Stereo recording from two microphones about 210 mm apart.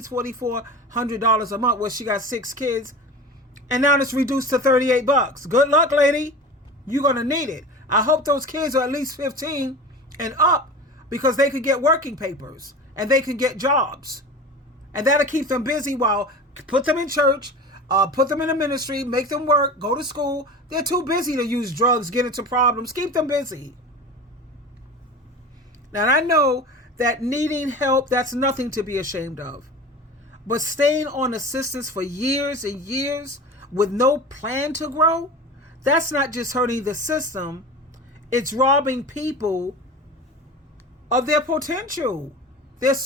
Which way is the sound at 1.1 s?
15° right (ahead or behind).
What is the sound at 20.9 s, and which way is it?
Speech, 45° right (ahead or behind).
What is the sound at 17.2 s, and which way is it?
Speech, 20° right (ahead or behind).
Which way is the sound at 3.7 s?
15° right (ahead or behind).